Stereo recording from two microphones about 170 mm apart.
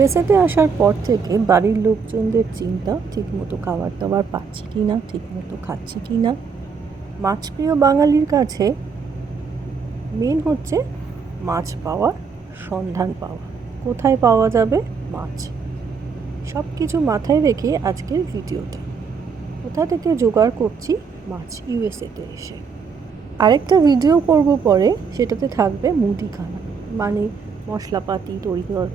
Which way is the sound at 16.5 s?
20° right (ahead or behind).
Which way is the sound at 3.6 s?
15° right (ahead or behind).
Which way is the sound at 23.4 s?
25° right (ahead or behind).